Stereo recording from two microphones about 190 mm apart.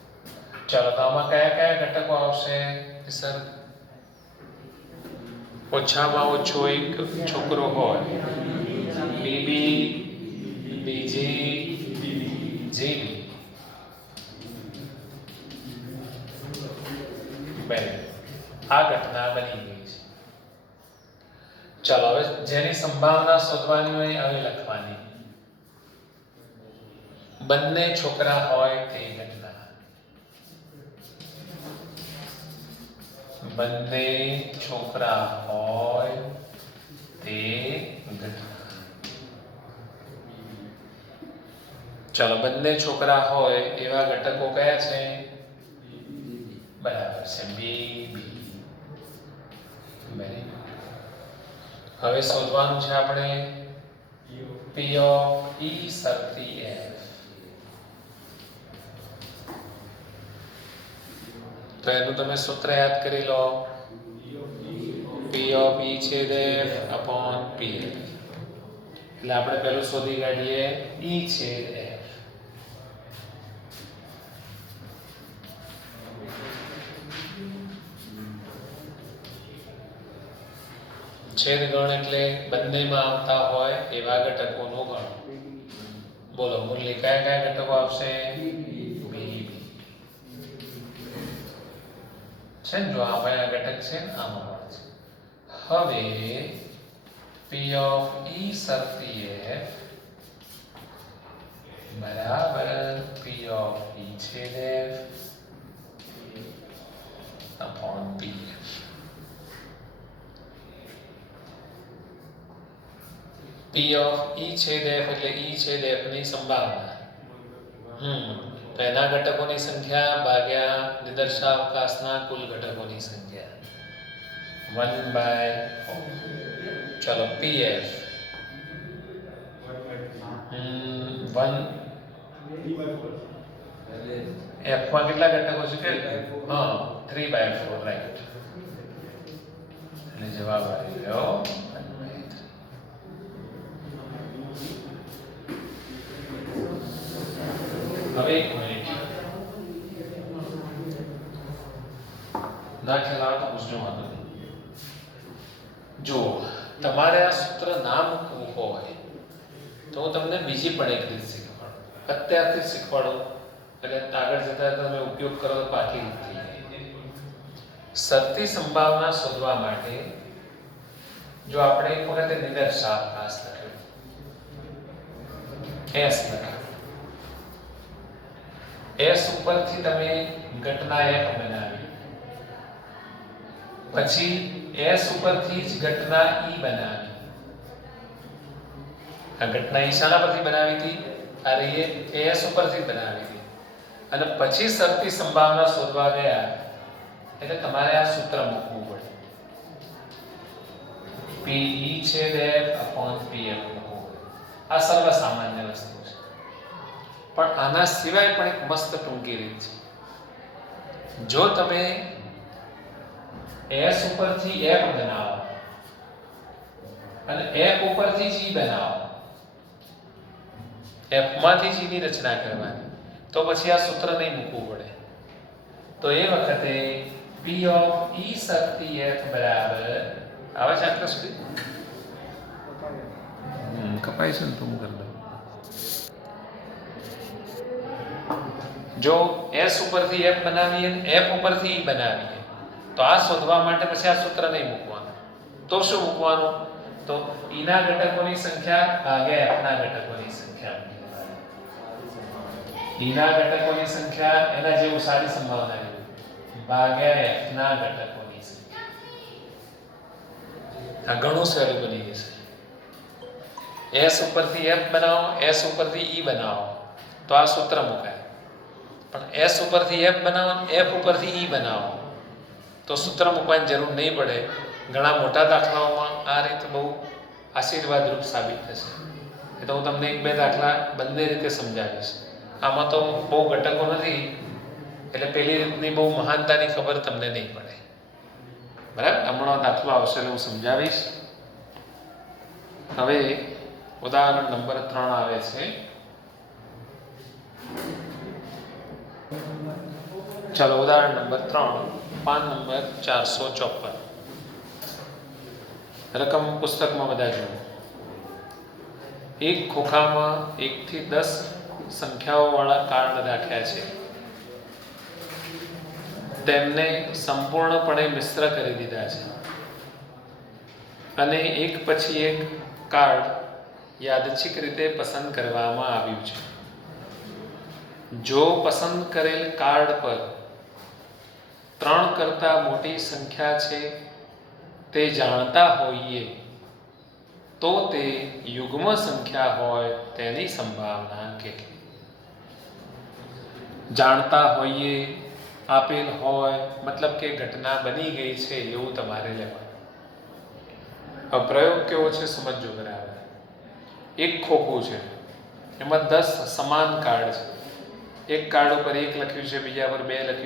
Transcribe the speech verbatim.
ચાલો, તો આમાં કયા કયા ઘટકો આવશે સર? ઓછામાં ઓછો એક છોકરો હોય, બીબી, બીજી, જીબી, બેન. આ ઘટના બની ગઈ છે. ચાલો, હવે જેની સંભાવના શોધવાની હોય હવે લખવાની. બંને છોકરા હોય તે ઘટના, બંને છોકરા હોય તે ઘટના. ચાલો, બંને છોકરા હોય એવા ઘટકો કયા છે? બરાબર છે, બી બી. હવે શોધવાનું છે આપણે પી ઓફ ઈ સરખી એફ. તો એનું તમે સૂત્ર યાદ કરી લો. પી ઓફ ઈ છેદ એફ અપોન પી એફ. એટલે આપણે પહેલું શોધી કાઢીએ ઈ છેદ એફ. છેદ ગણ એટલે બંનેમાં આવતા હોય એવા ઘટકોનો ગણ. બોલો મુરલી, કયા કયા ઘટકો આવશે? છે ને, જો આ આ ઘટક છે ને, આમાં છે. હવે પી ઓફ ઈ સરખી એફ બરાબર પી ઓફ ઈ છેદ F upon P F. P of ઈ છેદ એફ એટલે ઈ છેદ એફ ની સંભાવના. હમ તો એના ઘટકોની સંખ્યા ભાગ્યા નિદર્શાવકાશના કુલ ઘટકોની સંખ્યા વન બાય ફોર. ચલો, પી એફ વન એફ માં કેટલા ઘટકો છે કે? હા, થ્રી બાય ફોર. રાઈટ. અને જવાબ આવી ગયો હવે એક મિનિટ ના ખ્યાલ તો પૂછજો વાંધો નહીં. જો તમારે આ સૂત્ર ના મૂકવું હોય તો હું તમને બીજી પણ એક રીત શીખવાડું. અત્યારથી શીખવાડું એટલે આગળ જતા તમે ઉપયોગ કરો તો પાકી રીત થઈ જાય. શરતી સંભાવના શોધવા માટે જો આપણે એક વખતે નિદર્શાવકાશ લખ્યું એસ લખ્યું, એસ ઉપરથી તમે ઘટના એક બનાવી, પછી એસ ઉપરથી જ ઘટના ઈ બનાવી. આ ઘટના ઈ શાના પરથી બનાવી હતી? અરે એ એસ ઉપરથી બનાવી હતી. અને પછી શરતી સંભાવના શોધવા ગયા એટલે તમારે આ સૂત્ર મૂકવું પડે. પીઈ છેદ એફ અપોન પીએફ નો હોલ. આ સર્વસામાન્ય વસ્તુ છે, પણ આના સિવાય પણ એક મસ્ત ટૂંકી રીત છે. જો તમે S ઉપરથી F બનાવો અને F ઉપરથી G બનાવો, F માંથી G ની રચના કરવાની, તો પછી આ સૂત્ર નહીં મૂકવું પડે. તો એ વખતે P of E Shakti F બરાબર આવે છે આટલા સુધી કપાય છે ને તો હું કરી દઉં. જો S ઉપરથી F બનાવીએ, F ઉપરથી E બનાવીએ, તો આ શોધવા માટે પછી આ સૂત્ર નહીં મૂકવાનું. તો શું મૂકવાનું? તો E ના ઘટકોની સંખ્યા ભાગ્યા F ના ઘટકોની સંખ્યા. E ના ઘટકોની સંખ્યા એના જેવું સારી સંભાવના છે ભાગ્યા F ના ઘટકોની સંખ્યા. આ ઘણું સહેલું બની જશે. S ઉપરથી F બનાવો, S ઉપરથી E બનાવો તો આ સૂત્ર મુકાય. પણ S ઉપરથી F બનાવો, F ઉપરથી E બનાવો તો સૂત્ર મૂકવાની જરૂર નહીં પડે. ઘણા મોટા દાખલાઓમાં આ રીત બહુ આશીર્વાદરૂપ સાબિત થશે. એટલે હું તમને એક બે દાખલા બંને રીતે સમજાવીશ. આમાં તો બહુ ઘટકો નથી એટલે પેલી રીતની બહુ મહાનતાની ખબર તમને નહીં પડે. બરાબર, હમણાં દાખલો આવશે એટલે હું સમજાવીશ. હવે ઉદાહરણ નંબર ત્રણ આવે છે. ચાલો ઉદાહરણ નંબર ત્રણ, પાન નંબર ચારસો ચોપન. રકમ પુસ્તકમાં બધા જુઓ. એક ખોખામાં એક થી દસ સંખ્યાઓ વાળા કાર્ડ રાખ્યા છે. તેમને સંપૂર્ણપણે મિશ્ર કરી દીધા છે અને એક પછી એક કાર્ડ યાદચ્છિક રીતે પસંદ કરવામાં આવ્યું છે. જો પસંદ કરેલ કાર્ડ પર ત્રણ કરતા મોટી સંખ્યા છે તે જાણતા હોઈએ તો તે યુગ્મ સંખ્યા હોય તેની સંભાવના કેટલી? જાણતા હોઈએ, આપેલ હોય મતલબ કે ઘટના બની ગઈ છે એવું તમારે લેવાનું. હવે પ્રયોગ કેવો છે સમજો બરાબર. એક ખોખું છે, એમાં દસ સમાન કાર્ડ છે. એક કાર્ડ ઉપર એક લખ્યું છે, બીજા પર બે લખ્યું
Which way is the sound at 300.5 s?
20° left (ahead or behind).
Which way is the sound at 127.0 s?
15° left (ahead or behind).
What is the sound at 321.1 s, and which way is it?
Speech, 5° left (ahead or behind).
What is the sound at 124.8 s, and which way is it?
Speech, 10° left (ahead or behind).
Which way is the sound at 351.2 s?
5° left (ahead or behind).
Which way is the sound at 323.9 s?
Centre (ahead or behind).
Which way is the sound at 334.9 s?
Centre (ahead or behind).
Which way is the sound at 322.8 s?
Centre (ahead or behind).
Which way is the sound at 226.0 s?
10° right (ahead or behind).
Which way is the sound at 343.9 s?
Centre (ahead or behind).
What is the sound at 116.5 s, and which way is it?
A man's voice, 30° left (ahead or behind).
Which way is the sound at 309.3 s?
Centre (ahead or behind).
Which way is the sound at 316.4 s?
Centre (ahead or behind).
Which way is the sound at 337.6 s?
Centre (ahead or behind).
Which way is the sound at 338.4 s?
Centre (ahead or behind).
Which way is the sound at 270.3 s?
5° right (ahead or behind).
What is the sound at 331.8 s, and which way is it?
Speech, centre (ahead or behind).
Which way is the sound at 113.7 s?
25° left (ahead or behind).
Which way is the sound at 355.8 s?
Centre (ahead or behind).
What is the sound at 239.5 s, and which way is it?
A man's voice, centre (ahead or behind).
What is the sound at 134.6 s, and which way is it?
A man's voice, 10° left (ahead or behind).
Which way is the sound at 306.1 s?
Centre (ahead or behind).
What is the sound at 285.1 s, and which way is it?
A man's voice, 10° left (ahead or behind).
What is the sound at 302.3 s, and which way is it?
A man's voice, centre (ahead or behind).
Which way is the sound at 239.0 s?
15° left (ahead or behind).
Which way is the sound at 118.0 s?
30° left (ahead or behind).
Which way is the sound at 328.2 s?
Centre (ahead or behind).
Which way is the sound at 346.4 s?
Centre (ahead or behind).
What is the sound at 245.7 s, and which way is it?
A man's voice, 5° right (ahead or behind).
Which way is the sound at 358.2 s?
Centre (ahead or behind).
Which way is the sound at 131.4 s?
10° left (ahead or behind).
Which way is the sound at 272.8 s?
5° right (ahead or behind).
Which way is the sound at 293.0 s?
Centre (ahead or behind).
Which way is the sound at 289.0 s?
5° left (ahead or behind).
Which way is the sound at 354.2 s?
5° left (ahead or behind).